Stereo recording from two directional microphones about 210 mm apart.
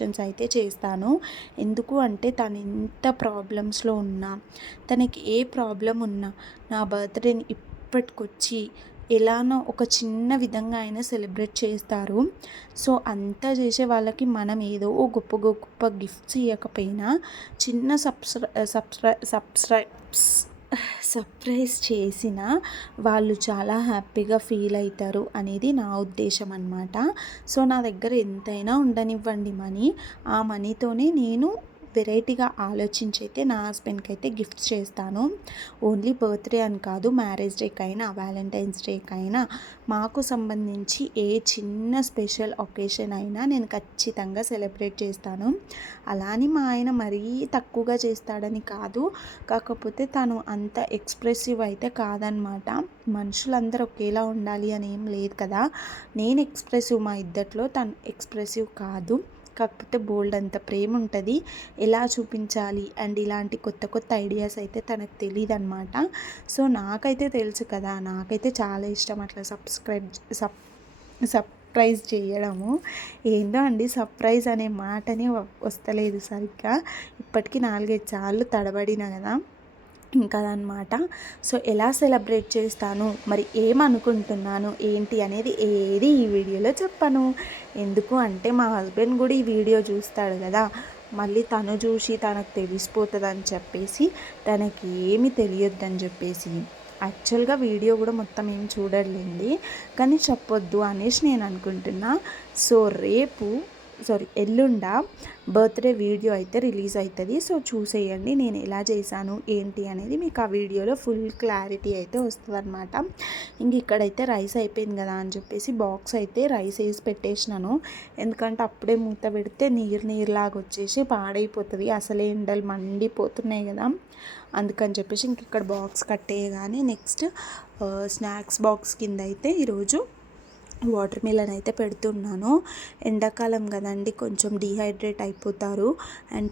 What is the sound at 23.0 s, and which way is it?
A woman's voice, 20° right (ahead or behind).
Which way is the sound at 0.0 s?
20° right (ahead or behind).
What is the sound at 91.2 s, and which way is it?
A woman's voice, 10° right (ahead or behind).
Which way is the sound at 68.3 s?
15° right (ahead or behind).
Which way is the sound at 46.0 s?
15° right (ahead or behind).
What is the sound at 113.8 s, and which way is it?
A woman's voice, 20° right (ahead or behind).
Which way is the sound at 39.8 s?
15° right (ahead or behind).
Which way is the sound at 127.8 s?
10° right (ahead or behind).